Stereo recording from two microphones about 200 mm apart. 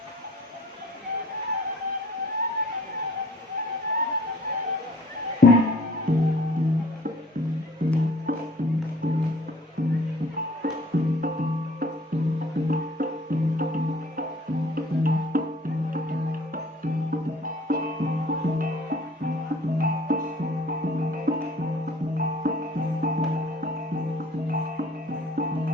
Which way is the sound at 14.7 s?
45° right (ahead or behind).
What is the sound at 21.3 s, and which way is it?
Music, 45° right (ahead or behind).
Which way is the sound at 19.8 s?
45° right (ahead or behind).